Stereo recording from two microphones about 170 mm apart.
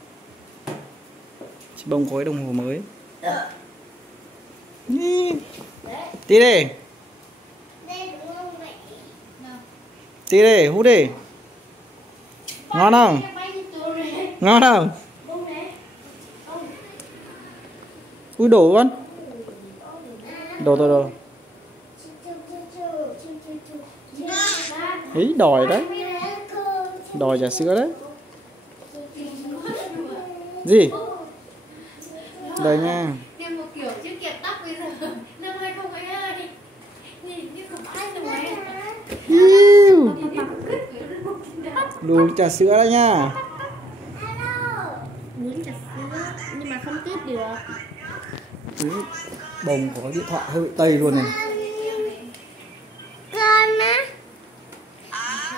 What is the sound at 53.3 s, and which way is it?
Child singing, 25° left (ahead or behind).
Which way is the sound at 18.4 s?
10° right (ahead or behind).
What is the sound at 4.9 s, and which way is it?
Speech, 20° left (ahead or behind).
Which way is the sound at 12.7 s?
5° right (ahead or behind).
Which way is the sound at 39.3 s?
20° right (ahead or behind).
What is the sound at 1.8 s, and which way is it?
Speech, 5° right (ahead or behind).